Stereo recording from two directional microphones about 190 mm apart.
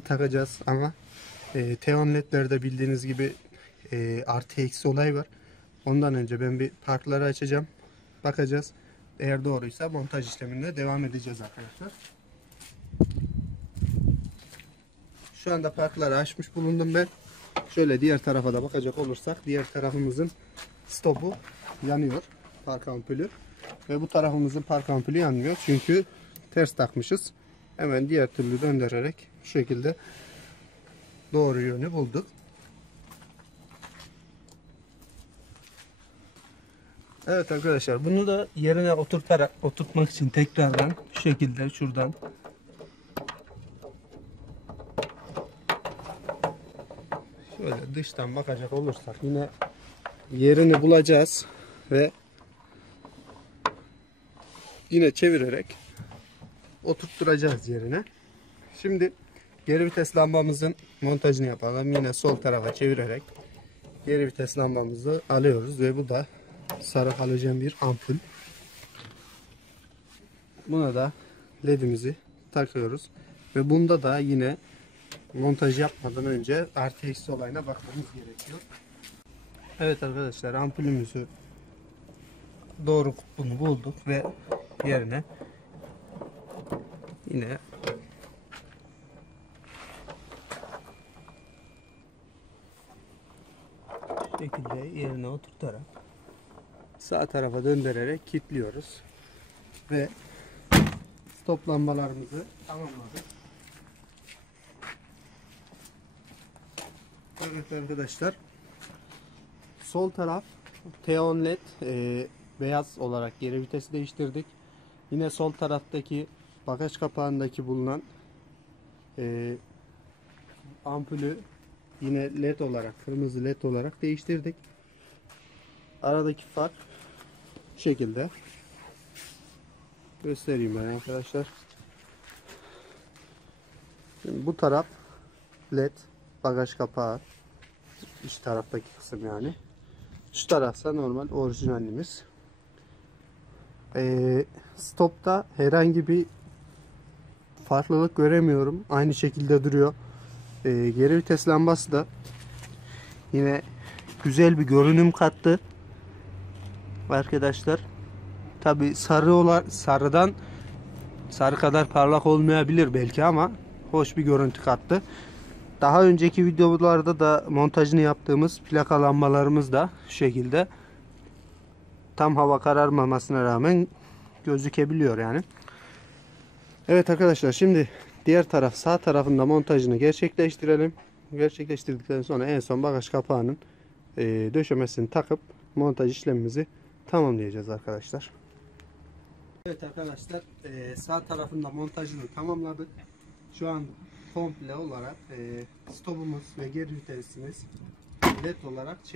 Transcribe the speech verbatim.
takacağız ama e, Teon ledlerde bildiğiniz gibi e, artı eksi olay var. Ondan önce ben bir parkları açacağım. Bakacağız. Eğer doğruysa montaj işlemine devam edeceğiz arkadaşlar. Şu anda parkları açmış bulundum ben. Şöyle diğer tarafa da bakacak olursak diğer tarafımızın stopu yanıyor. Park ampulü. Ve bu tarafımızın park ampulü yanmıyor. Çünkü ters takmışız. Hemen diğer türlü döndürerek bu şekilde doğru yönü bulduk. Evet arkadaşlar, bunu da yerine oturtarak oturtmak için tekrardan şu şekilde şuradan şöyle dıştan bakacak olursak yine yerini bulacağız ve yine çevirerek oturtturacağız yerine. Şimdi geri vites lambamızın montajını yapalım. Yine sol tarafa çevirerek geri vites lambamızı alıyoruz ve bu da sarı halojen bir ampul. Buna da ledimizi takıyoruz ve bunda da yine montaj yapmadan önce artı eksi olayına bakmamız gerekiyor. Evet arkadaşlar, ampulümüzü doğru kutbunu bulduk ve yerine yine şekilde yerine oturtarak sağ tarafa döndürerek kilitliyoruz ve stop lambalarımızı tamamladık. Evet arkadaşlar, sol taraf Teon led e, beyaz olarak geri vitesi değiştirdik. Yine sol taraftaki bagaj kapağındaki bulunan e, ampulü yine led olarak, kırmızı led olarak değiştirdik. Aradaki fark bu şekilde. Göstereyim ben arkadaşlar. Şimdi bu taraf led bagaj kapağı, iç taraftaki kısım yani. Şu tarafsa normal orijinalimiz. Ee, stopta herhangi bir farklılık göremiyorum. Aynı şekilde duruyor. Ee, geri vites lambası da yine güzel bir görünüm kattı arkadaşlar. Tabi sarı olan, sarıdan sarı kadar parlak olmayabilir belki ama hoş bir görüntü kattı. Daha önceki videolarda da montajını yaptığımız plaka lambalarımız da şu şekilde tam hava kararmamasına rağmen gözükebiliyor yani. Evet arkadaşlar, şimdi diğer taraf sağ tarafında montajını gerçekleştirelim. Gerçekleştirdikten sonra en son bagaj kapağının e, döşemesini takıp montaj işlemimizi tamamlayacağız arkadaşlar. Evet arkadaşlar, e, sağ tarafında montajını tamamladık. Şu an komple olarak e, stopumuz ve geri vitesimiz led olarak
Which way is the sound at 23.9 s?
40° left (ahead or behind).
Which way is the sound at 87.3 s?
55° left (ahead or behind).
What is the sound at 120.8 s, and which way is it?
Speech, 30° left (ahead or behind).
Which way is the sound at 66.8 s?
55° left (ahead or behind).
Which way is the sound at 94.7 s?
40° left (ahead or behind).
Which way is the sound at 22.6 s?
60° left (ahead or behind).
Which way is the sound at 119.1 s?
25° left (ahead or behind).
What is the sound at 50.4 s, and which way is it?
Speech, 45° left (ahead or behind).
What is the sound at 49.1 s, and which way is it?
Speech, 25° left (ahead or behind).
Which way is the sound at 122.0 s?
40° left (ahead or behind).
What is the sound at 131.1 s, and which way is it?
Speech, 30° left (ahead or behind).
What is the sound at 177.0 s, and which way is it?
Speech, centre (ahead or behind).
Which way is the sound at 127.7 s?
35° left (ahead or behind).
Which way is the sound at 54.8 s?
55° left (ahead or behind).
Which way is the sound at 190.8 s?
30° right (ahead or behind).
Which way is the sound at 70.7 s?
40° left (ahead or behind).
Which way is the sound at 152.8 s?
5° left (ahead or behind).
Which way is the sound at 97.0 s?
50° left (ahead or behind).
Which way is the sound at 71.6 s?
55° left (ahead or behind).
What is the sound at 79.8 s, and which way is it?
Speech, 45° left (ahead or behind).